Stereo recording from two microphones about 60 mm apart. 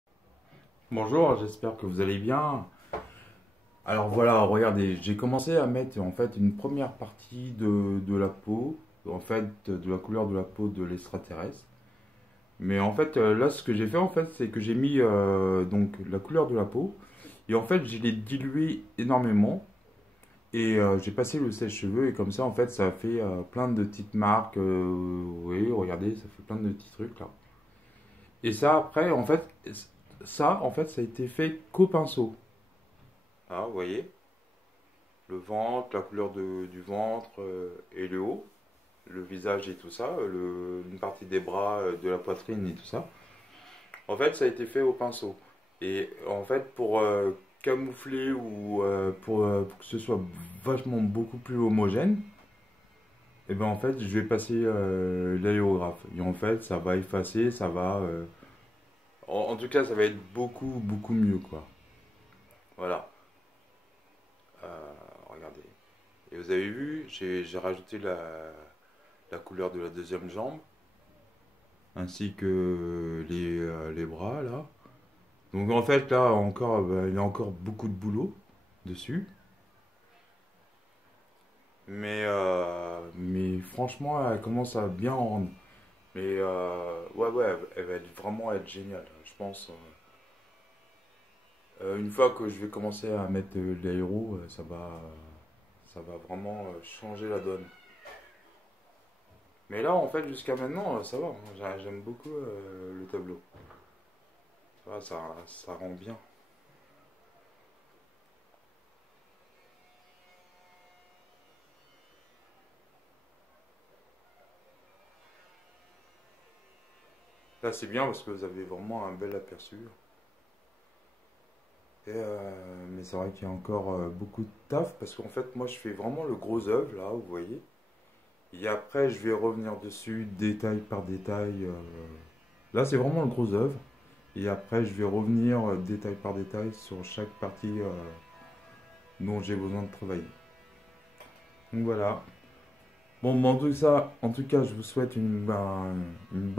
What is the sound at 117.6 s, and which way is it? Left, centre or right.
Speech, left.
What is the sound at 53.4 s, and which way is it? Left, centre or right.
Speech, left.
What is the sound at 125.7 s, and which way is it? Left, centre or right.
Speech, left.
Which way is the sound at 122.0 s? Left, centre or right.
Left.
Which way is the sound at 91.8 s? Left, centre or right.
Left.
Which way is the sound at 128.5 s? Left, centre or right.
Left.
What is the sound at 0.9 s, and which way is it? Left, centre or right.
Speech, left.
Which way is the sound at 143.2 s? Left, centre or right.
Left.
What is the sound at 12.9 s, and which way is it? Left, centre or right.
Speech, left.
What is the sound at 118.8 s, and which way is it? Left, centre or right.
Speech, left.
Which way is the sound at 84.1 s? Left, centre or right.
Left.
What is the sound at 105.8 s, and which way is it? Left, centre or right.
Speech, centre.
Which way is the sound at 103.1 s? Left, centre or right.
Left.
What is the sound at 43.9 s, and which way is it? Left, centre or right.
Speech, left.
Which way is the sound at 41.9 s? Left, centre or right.
Centre.